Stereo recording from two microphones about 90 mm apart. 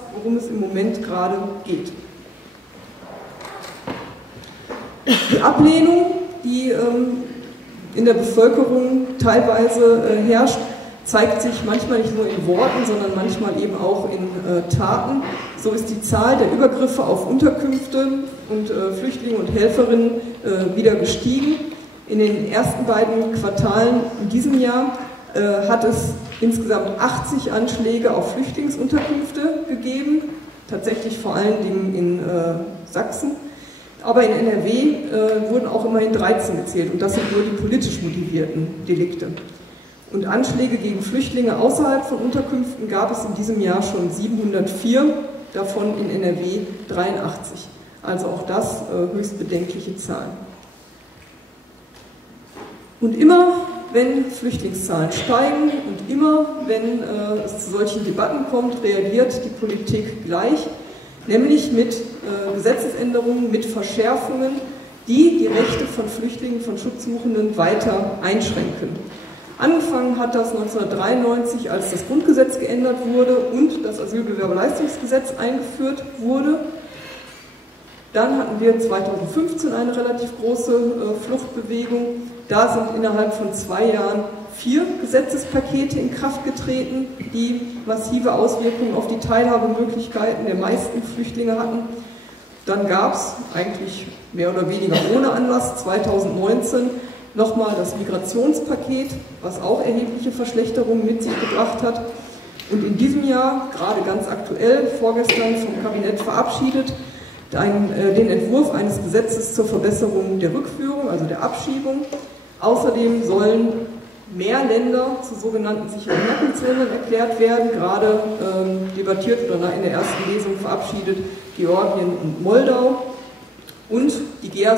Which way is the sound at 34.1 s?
45° right (ahead or behind).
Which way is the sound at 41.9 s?
45° right (ahead or behind).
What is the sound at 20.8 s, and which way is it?
A woman's voice, 45° right (ahead or behind).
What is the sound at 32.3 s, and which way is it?
Mantra, 45° right (ahead or behind).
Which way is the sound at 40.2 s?
40° right (ahead or behind).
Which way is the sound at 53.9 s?
45° right (ahead or behind).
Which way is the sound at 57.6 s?
45° right (ahead or behind).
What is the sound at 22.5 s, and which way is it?
A woman's voice, 40° right (ahead or behind).